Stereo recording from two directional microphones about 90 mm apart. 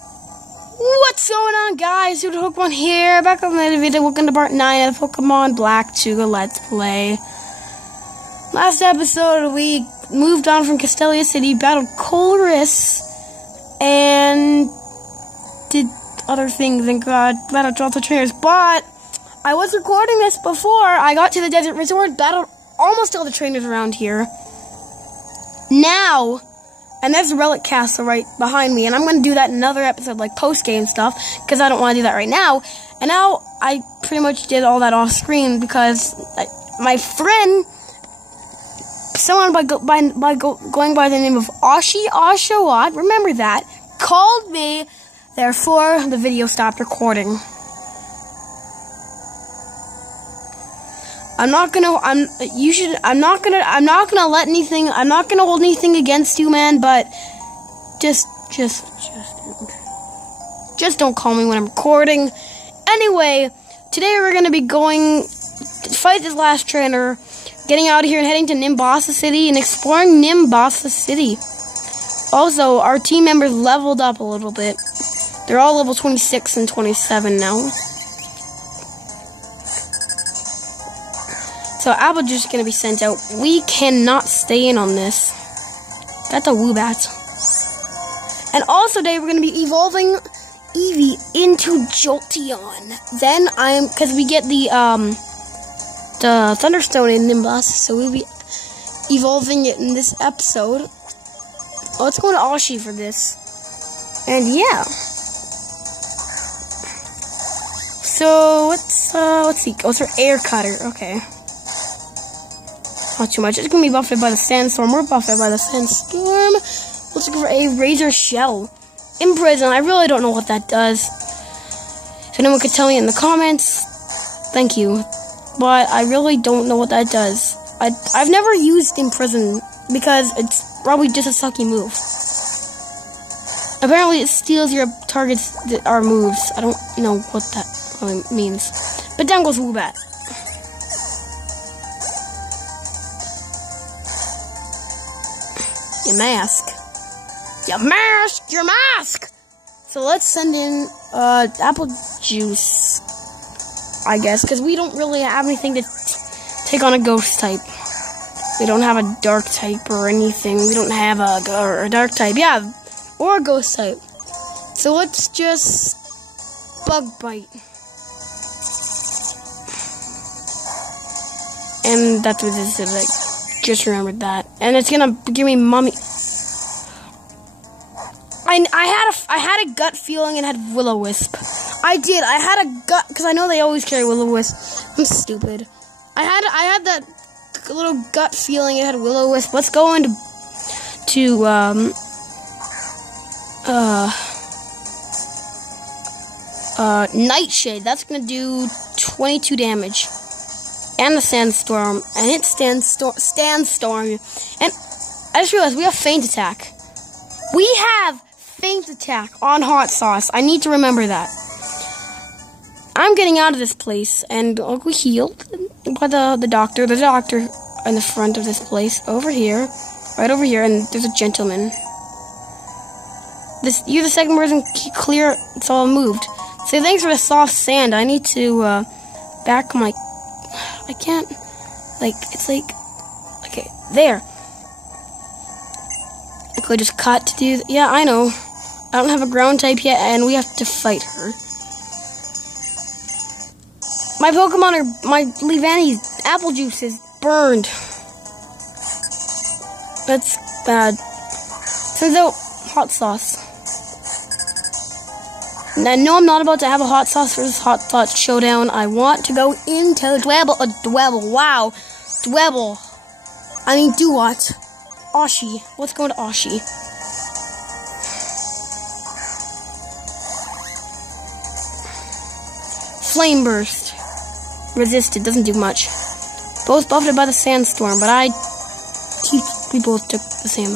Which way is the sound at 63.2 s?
10° right (ahead or behind).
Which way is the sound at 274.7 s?
20° right (ahead or behind).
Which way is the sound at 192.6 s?
45° left (ahead or behind).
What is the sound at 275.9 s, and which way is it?
Music, 40° left (ahead or behind).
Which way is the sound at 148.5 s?
80° right.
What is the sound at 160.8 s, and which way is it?
Speech, centre (ahead or behind).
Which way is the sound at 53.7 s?
5° right (ahead or behind).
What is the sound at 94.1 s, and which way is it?
A woman's voice, 5° left (ahead or behind).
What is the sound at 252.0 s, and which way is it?
Speech, 10° right (ahead or behind).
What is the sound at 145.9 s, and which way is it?
Music, 45° left (ahead or behind).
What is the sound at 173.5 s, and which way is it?
Speech, 5° left (ahead or behind).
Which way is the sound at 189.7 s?
5° left (ahead or behind).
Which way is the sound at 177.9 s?
45° left (ahead or behind).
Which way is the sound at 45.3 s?
25° left (ahead or behind).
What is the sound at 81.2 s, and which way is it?
Music, 45° left (ahead or behind).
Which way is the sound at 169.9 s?
45° left (ahead or behind).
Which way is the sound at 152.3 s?
10° left (ahead or behind).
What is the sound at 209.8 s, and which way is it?
A woman's voice, 30° right (ahead or behind).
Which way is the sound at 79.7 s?
45° left (ahead or behind).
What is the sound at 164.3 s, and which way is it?
Music, 45° left (ahead or behind).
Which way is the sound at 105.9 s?
45° left (ahead or behind).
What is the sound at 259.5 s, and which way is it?
Speech, 40° left (ahead or behind).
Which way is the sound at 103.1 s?
30° right (ahead or behind).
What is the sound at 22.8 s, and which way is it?
Speech, 30° right (ahead or behind).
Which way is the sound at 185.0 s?
90° right.